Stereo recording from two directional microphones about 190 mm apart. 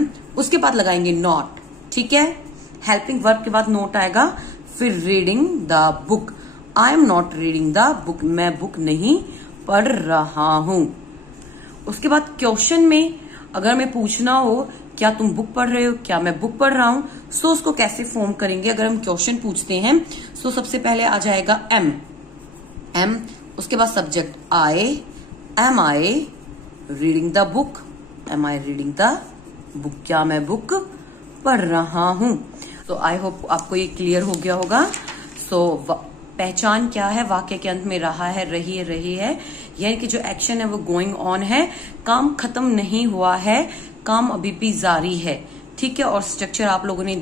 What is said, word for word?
उसके बाद लगाएंगे नॉट, ठीक है। हेल्पिंग वर्ब के बाद नोट आएगा, फिर reading the book, I am not reading the book, मैं बुक नहीं पढ़ रहा हूं। उसके बाद क्वेश्चन में अगर मैं पूछना हो क्या तुम बुक पढ़ रहे हो, क्या मैं बुक पढ़ रहा हूं, सो उसको कैसे फॉर्म करेंगे। अगर हम क्वेश्चन पूछते हैं सो सबसे पहले आ जाएगा एम, एम, उसके बाद subject I, M I reading the book, M I reading the book, क्या मैं बुक पढ़ रहा हूं। तो आई होप आपको ये क्लियर हो गया होगा। सो so, पहचान क्या है, वाक्य के अंत में रहा है, रही है, रही है, यानी कि जो एक्शन है वो गोइंग ऑन है, काम खत्म नहीं हुआ है, काम अभी भी जारी है, ठीक है। और स्ट्रक्चर आप लोगों ने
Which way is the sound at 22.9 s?
25° right (ahead or behind).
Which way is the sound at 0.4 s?
20° right (ahead or behind).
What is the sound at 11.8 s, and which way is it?
A woman's voice, 10° right (ahead or behind).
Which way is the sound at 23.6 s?
25° right (ahead or behind).